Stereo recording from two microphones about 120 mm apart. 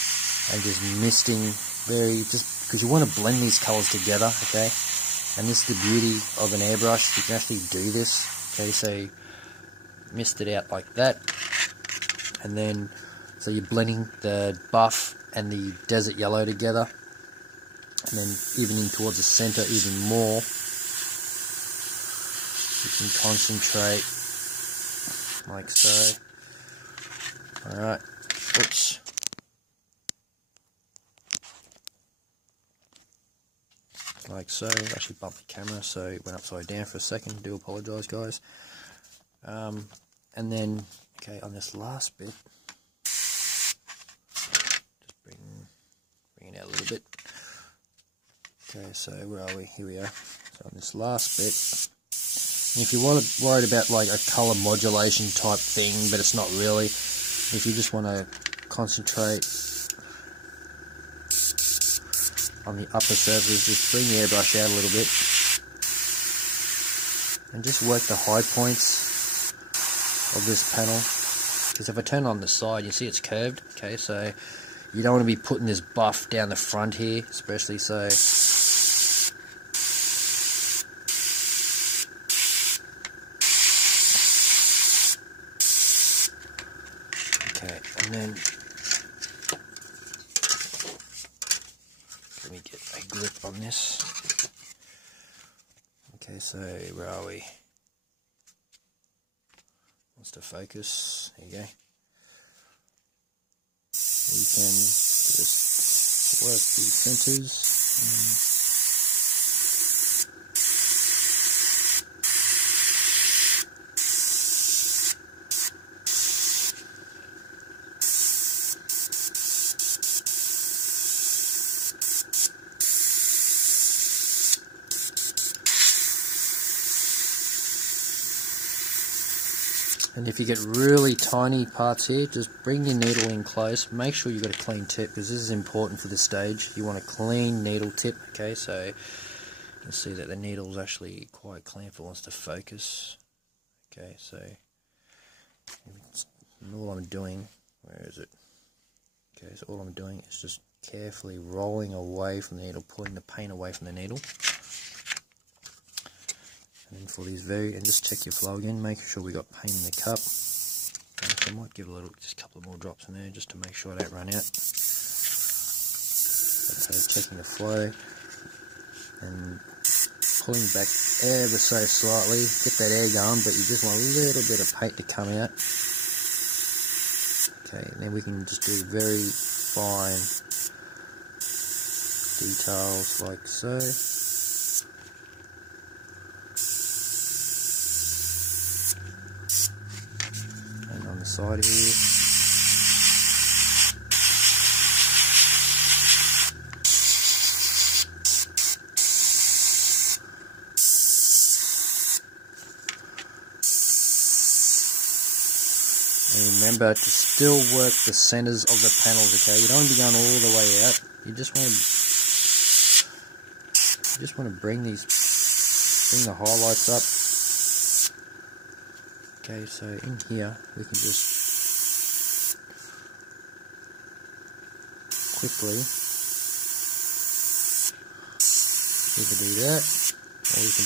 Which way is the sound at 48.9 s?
25° right (ahead or behind).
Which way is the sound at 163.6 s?
10° right (ahead or behind).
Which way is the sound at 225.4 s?
25° right (ahead or behind).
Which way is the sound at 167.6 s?
40° right (ahead or behind).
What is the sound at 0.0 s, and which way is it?
Spray, 15° right (ahead or behind).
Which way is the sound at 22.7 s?
10° right (ahead or behind).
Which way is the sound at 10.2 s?
10° right (ahead or behind).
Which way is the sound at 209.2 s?
15° right (ahead or behind).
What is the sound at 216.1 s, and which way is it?
Speech, 25° right (ahead or behind).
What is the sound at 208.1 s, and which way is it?
Speech, 30° right (ahead or behind).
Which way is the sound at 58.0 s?
40° right (ahead or behind).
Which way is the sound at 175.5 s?
20° right (ahead or behind).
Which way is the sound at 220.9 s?
20° right (ahead or behind).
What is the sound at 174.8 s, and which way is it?
Speech, 30° right (ahead or behind).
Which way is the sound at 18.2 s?
40° right (ahead or behind).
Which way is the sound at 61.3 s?
15° left (ahead or behind).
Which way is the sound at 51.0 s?
45° right (ahead or behind).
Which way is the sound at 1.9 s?
20° right (ahead or behind).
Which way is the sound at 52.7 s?
45° right (ahead or behind).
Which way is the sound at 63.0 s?
10° right (ahead or behind).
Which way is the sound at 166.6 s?
30° right (ahead or behind).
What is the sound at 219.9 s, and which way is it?
Speech, 30° right (ahead or behind).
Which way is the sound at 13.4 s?
25° right (ahead or behind).